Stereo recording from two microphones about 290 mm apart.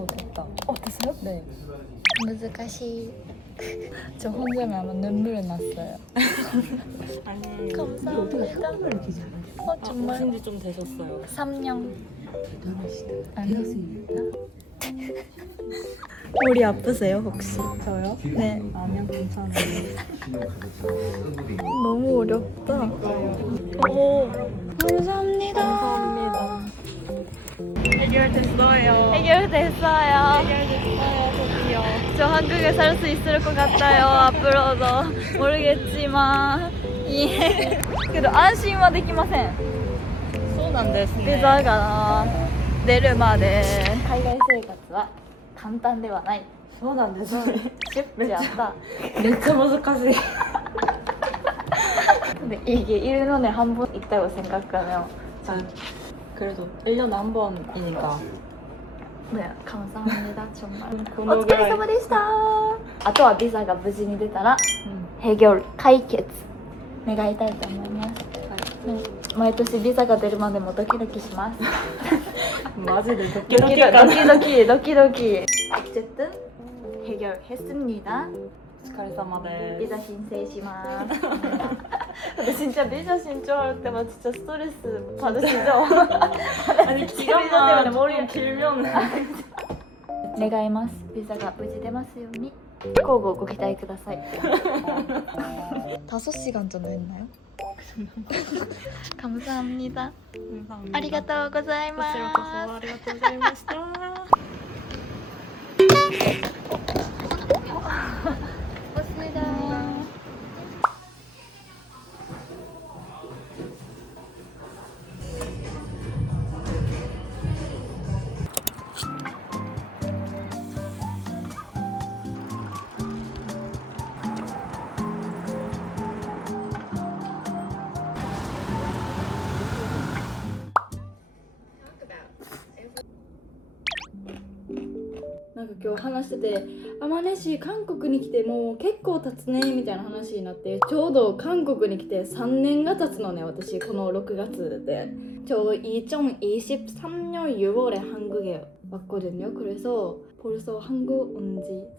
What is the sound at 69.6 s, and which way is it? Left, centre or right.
Speech, centre.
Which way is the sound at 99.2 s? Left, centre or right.
Centre.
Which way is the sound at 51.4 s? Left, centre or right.
Centre.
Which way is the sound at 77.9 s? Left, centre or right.
Centre.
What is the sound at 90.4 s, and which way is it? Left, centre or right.
A woman's voice, centre.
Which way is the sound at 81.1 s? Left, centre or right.
Centre.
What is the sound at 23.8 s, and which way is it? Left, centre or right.
Speech, centre.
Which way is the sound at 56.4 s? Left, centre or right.
Centre.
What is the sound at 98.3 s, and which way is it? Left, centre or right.
Speech, centre.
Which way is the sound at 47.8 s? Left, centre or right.
Centre.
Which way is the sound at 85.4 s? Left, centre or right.
Centre.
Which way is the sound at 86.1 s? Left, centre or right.
Centre.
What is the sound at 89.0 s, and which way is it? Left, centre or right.
A woman's voice, centre.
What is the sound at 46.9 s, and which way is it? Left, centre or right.
Speech, centre.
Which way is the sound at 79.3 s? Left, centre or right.
Centre.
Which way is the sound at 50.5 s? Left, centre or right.
Centre.